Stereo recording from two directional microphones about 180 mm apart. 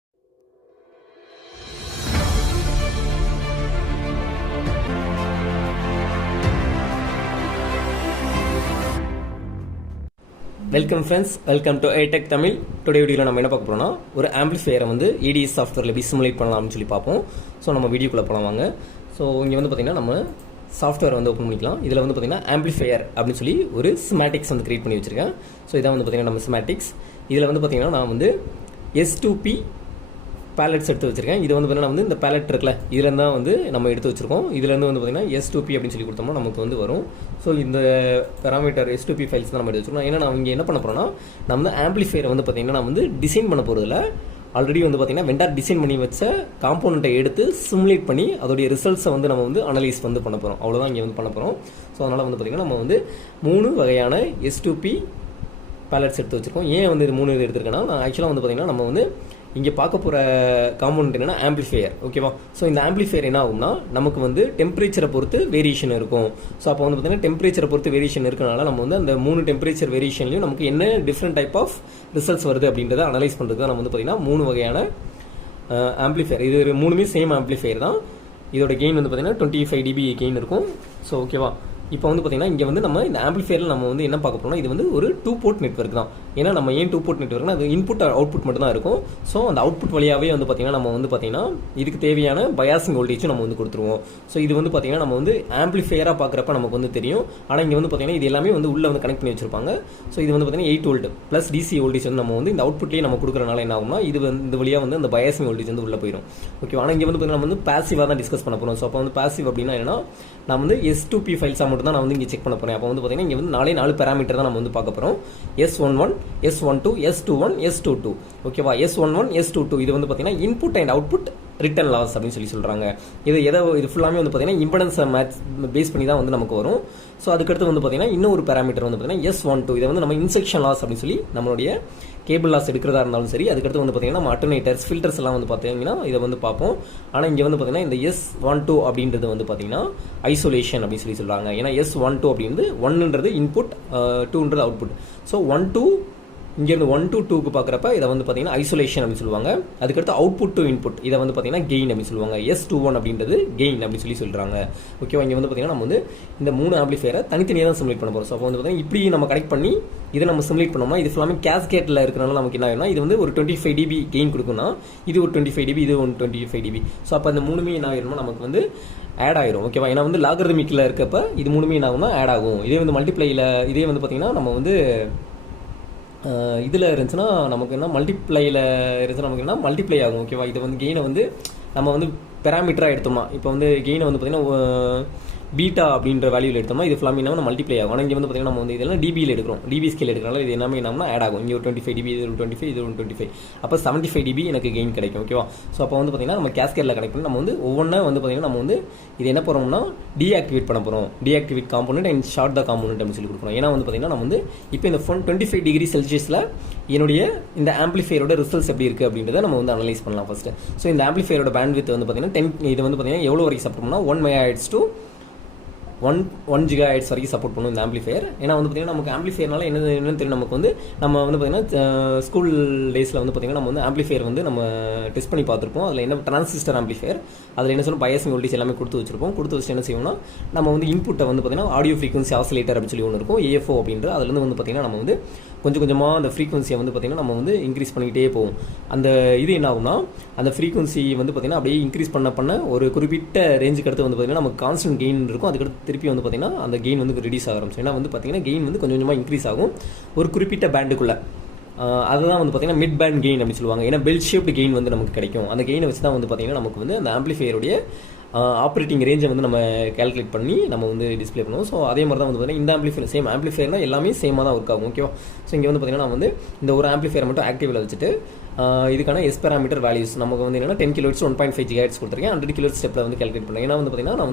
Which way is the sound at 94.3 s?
40° left (ahead or behind).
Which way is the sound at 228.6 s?
40° left (ahead or behind).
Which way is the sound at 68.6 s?
45° left (ahead or behind).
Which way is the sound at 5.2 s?
Centre (ahead or behind).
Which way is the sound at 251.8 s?
45° left (ahead or behind).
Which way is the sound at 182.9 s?
40° left (ahead or behind).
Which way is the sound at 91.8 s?
35° left (ahead or behind).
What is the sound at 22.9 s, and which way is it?
Speech, 45° left (ahead or behind).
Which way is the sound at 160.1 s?
40° left (ahead or behind).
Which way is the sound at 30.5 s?
45° left (ahead or behind).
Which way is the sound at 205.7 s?
40° left (ahead or behind).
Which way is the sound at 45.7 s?
45° left (ahead or behind).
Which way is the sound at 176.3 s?
40° left (ahead or behind).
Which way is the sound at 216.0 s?
40° left (ahead or behind).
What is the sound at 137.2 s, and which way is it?
Speech, 40° left (ahead or behind).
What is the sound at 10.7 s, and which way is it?
Speech, 45° left (ahead or behind).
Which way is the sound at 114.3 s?
40° left (ahead or behind).